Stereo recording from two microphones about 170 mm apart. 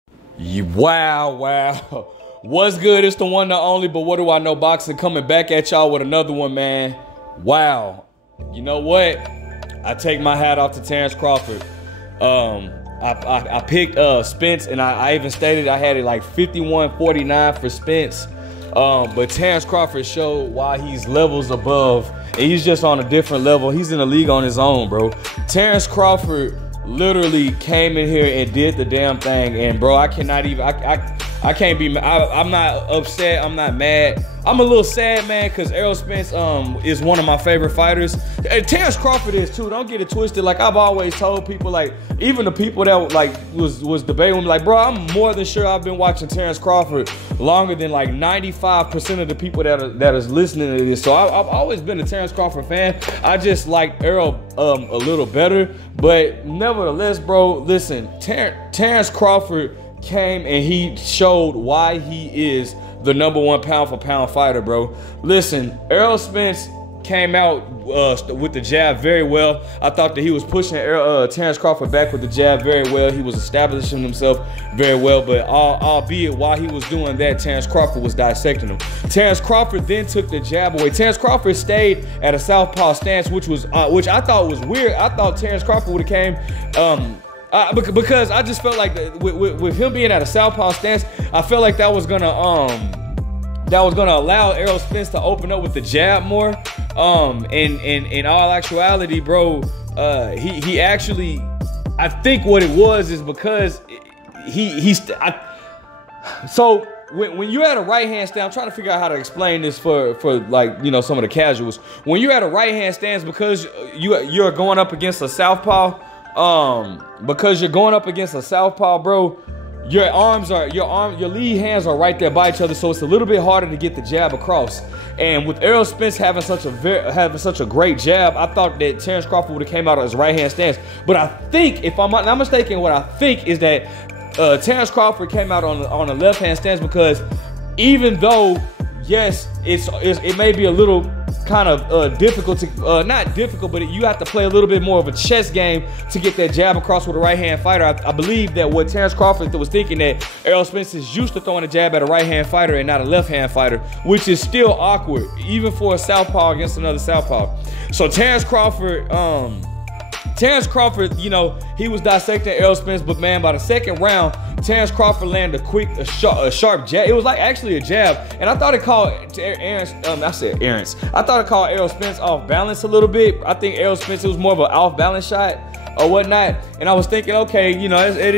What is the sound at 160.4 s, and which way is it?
Speech, 40° left (ahead or behind).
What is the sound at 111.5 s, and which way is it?
Speech, 40° left (ahead or behind).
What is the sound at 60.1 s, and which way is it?
Speech, 25° left (ahead or behind).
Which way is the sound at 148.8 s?
20° left (ahead or behind).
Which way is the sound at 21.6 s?
35° left (ahead or behind).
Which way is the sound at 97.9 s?
90° left.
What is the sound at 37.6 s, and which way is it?
Speech, 45° left (ahead or behind).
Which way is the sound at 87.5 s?
40° left (ahead or behind).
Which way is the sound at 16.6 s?
55° left (ahead or behind).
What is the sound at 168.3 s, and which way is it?
A man's voice, 30° left (ahead or behind).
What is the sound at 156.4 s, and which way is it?
Speech, 35° left (ahead or behind).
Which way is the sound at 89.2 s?
35° left (ahead or behind).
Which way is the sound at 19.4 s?
35° left (ahead or behind).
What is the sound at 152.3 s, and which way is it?
Speech, 50° left (ahead or behind).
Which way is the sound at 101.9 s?
90° left.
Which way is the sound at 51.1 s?
40° left (ahead or behind).